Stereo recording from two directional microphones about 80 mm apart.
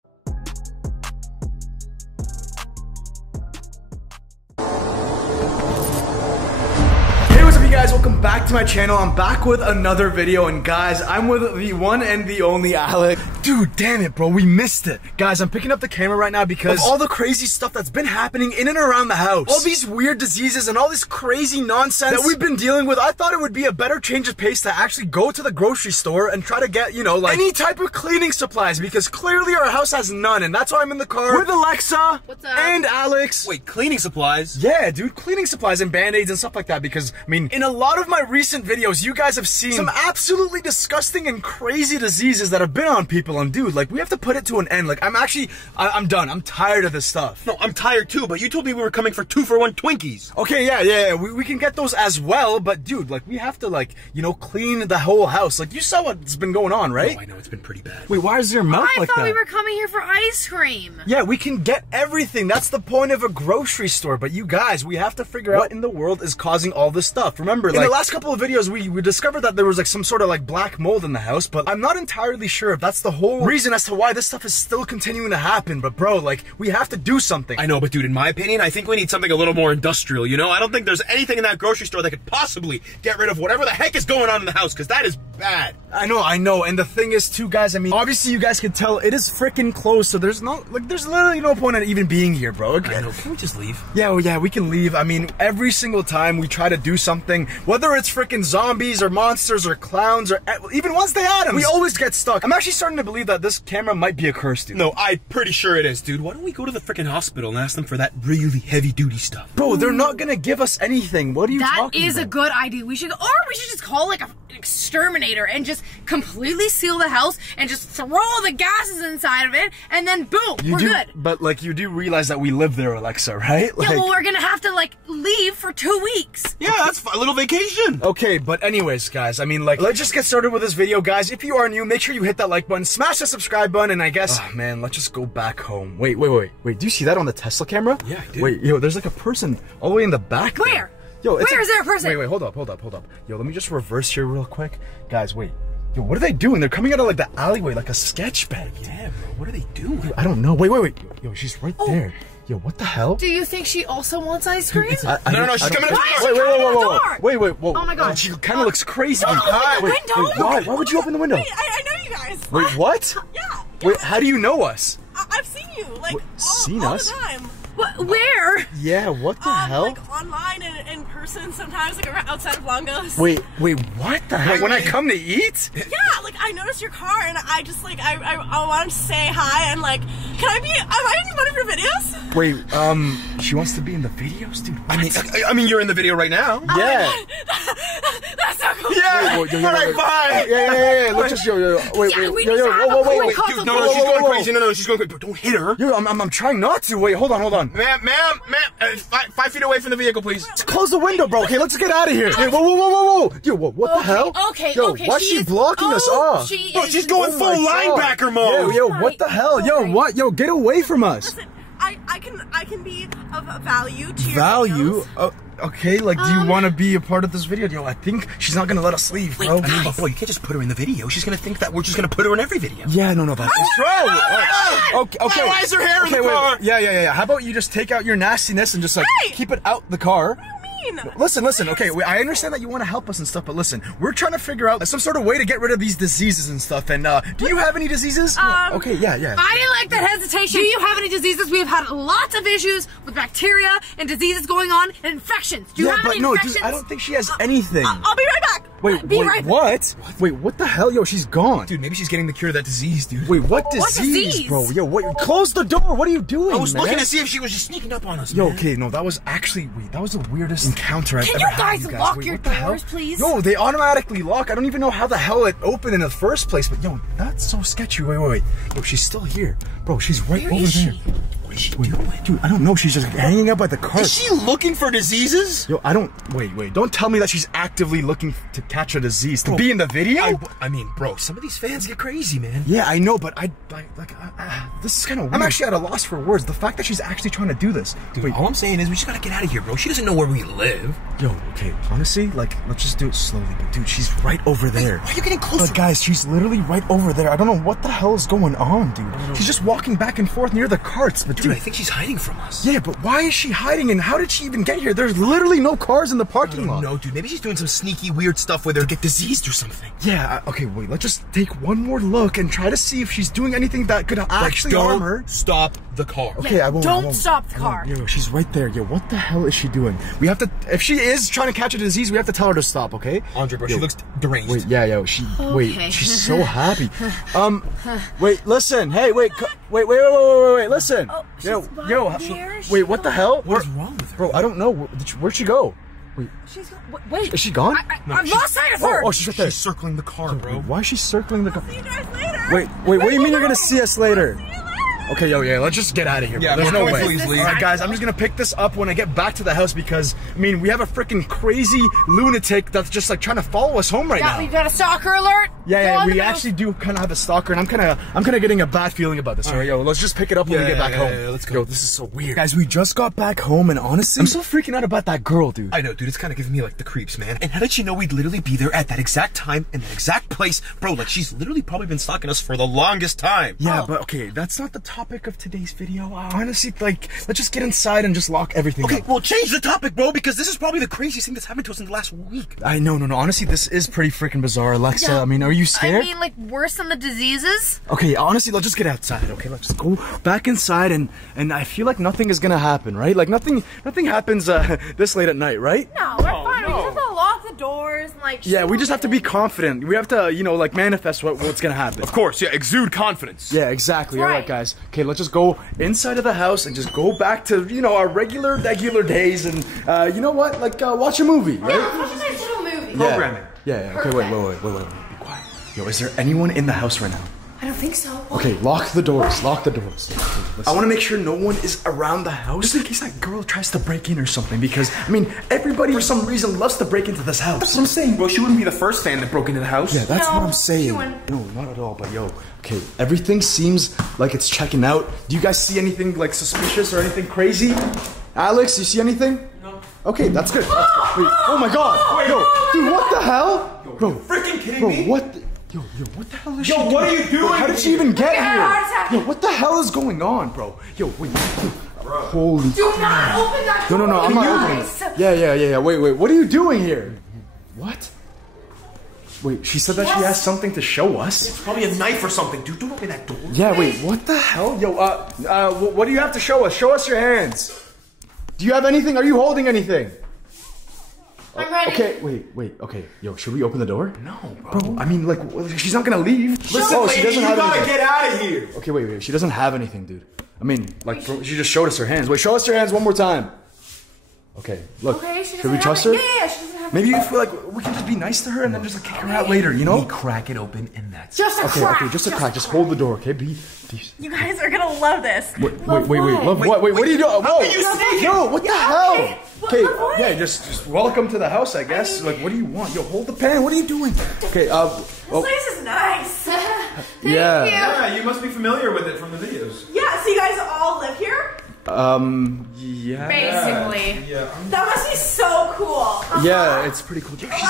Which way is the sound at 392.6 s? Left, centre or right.
Centre.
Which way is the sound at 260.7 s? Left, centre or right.
Centre.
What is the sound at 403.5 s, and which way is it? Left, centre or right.
Speech, right.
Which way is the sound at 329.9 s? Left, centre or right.
Centre.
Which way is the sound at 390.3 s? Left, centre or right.
Centre.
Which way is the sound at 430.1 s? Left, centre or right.
Right.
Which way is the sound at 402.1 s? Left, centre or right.
Centre.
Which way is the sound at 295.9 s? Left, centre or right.
Right.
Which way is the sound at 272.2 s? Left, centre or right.
Right.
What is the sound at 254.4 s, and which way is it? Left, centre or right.
Speech, right.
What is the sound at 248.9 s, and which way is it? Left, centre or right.
Speech, right.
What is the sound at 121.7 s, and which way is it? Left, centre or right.
Speech, centre.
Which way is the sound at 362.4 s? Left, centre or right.
Right.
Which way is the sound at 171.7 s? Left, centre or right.
Centre.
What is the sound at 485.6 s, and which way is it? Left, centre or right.
Speech, centre.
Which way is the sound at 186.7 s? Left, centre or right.
Centre.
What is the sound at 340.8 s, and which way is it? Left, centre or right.
Speech, right.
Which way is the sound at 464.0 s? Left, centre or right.
Right.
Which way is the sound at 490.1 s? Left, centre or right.
Centre.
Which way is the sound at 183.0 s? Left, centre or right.
Centre.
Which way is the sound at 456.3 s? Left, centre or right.
Centre.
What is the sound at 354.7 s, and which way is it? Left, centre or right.
Speech, centre.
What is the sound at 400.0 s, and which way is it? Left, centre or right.
Speech, centre.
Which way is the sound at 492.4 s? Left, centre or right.
Centre.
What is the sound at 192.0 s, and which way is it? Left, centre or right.
Speech, right.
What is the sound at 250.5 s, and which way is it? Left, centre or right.
Speech, right.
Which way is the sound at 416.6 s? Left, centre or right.
Centre.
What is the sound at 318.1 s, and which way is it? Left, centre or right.
Speech, right.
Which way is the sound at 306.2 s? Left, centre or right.
Centre.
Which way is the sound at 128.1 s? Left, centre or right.
Right.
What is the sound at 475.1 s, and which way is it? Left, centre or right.
Speech, centre.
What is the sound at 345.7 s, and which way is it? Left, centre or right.
Speech, centre.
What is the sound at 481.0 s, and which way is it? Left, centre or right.
A woman's voice, centre.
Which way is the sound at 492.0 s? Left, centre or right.
Right.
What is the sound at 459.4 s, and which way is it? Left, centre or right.
Speech, centre.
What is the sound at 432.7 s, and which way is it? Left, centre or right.
Speech, centre.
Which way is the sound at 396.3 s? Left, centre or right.
Centre.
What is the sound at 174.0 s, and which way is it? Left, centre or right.
Speech, centre.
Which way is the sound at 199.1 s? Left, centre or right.
Centre.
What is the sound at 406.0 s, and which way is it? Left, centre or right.
Speech, centre.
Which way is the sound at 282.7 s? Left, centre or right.
Right.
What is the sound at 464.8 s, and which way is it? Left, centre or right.
Speech, right.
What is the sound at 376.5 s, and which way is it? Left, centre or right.
Speech, centre.